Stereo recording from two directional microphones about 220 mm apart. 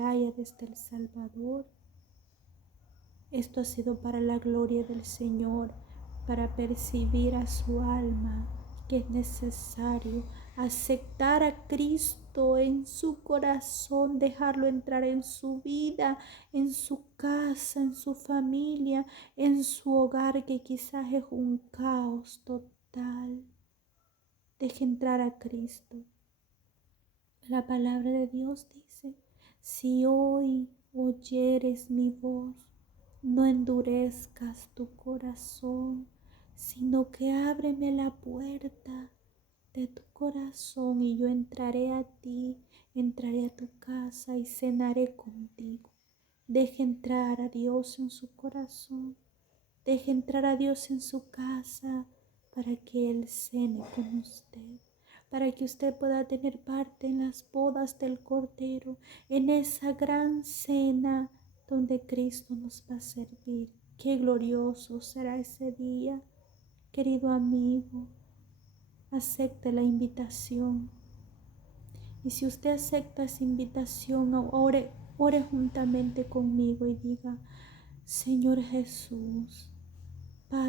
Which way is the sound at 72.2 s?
50° right (ahead or behind).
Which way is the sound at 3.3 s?
50° right (ahead or behind).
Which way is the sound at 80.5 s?
50° right (ahead or behind).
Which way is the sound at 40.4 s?
50° right (ahead or behind).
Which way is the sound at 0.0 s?
50° right (ahead or behind).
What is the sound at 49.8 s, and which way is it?
A woman's voice, 50° right (ahead or behind).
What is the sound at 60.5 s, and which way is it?
A woman's voice, 50° right (ahead or behind).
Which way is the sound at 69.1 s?
50° right (ahead or behind).